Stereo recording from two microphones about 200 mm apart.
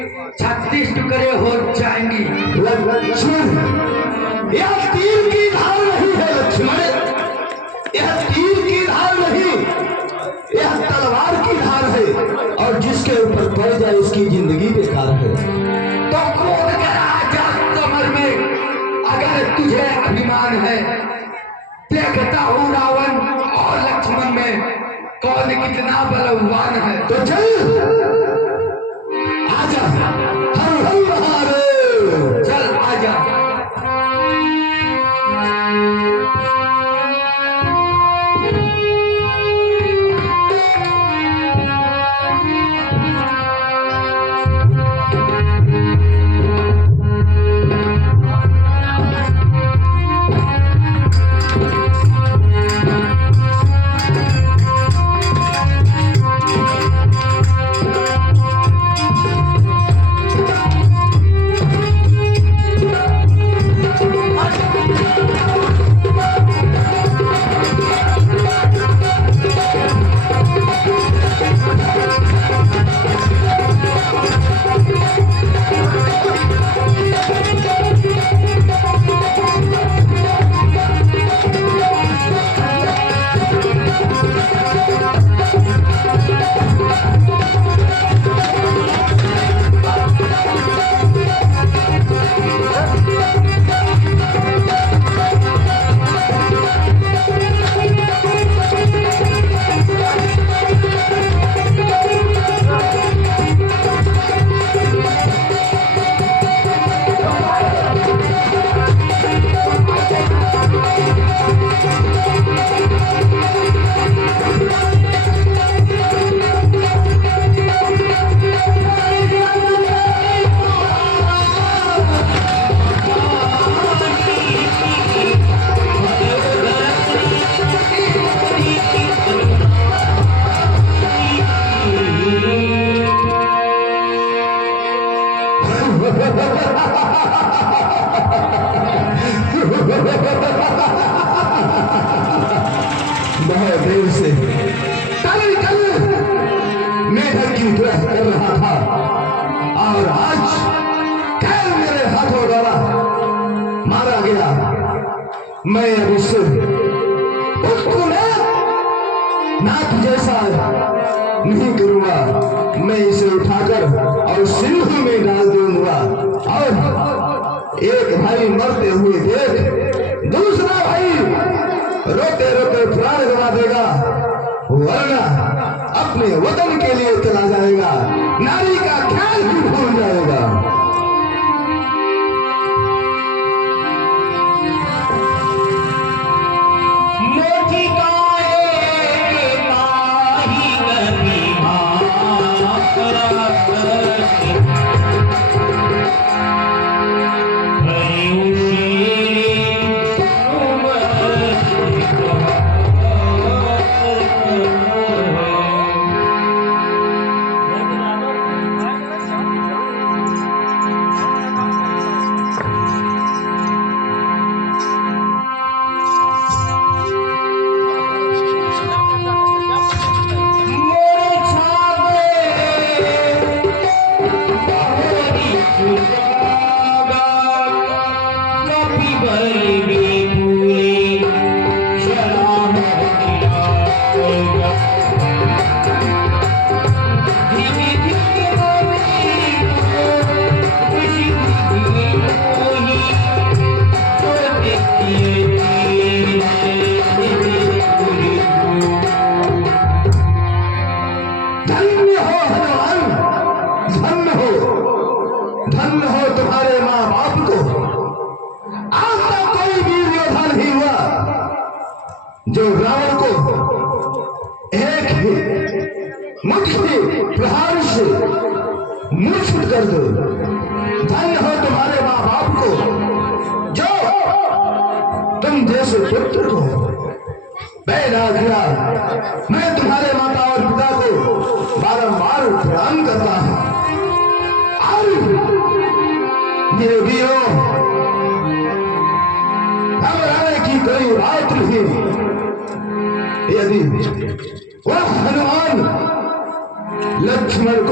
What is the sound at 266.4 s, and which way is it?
Music, 45° left (ahead or behind).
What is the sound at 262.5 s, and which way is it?
Music, 45° left (ahead or behind).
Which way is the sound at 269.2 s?
45° left (ahead or behind).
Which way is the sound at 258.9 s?
45° left (ahead or behind).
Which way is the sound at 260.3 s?
45° left (ahead or behind).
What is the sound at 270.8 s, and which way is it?
Music, 45° left (ahead or behind).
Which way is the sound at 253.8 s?
45° left (ahead or behind).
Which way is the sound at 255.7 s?
45° left (ahead or behind).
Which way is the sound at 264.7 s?
45° left (ahead or behind).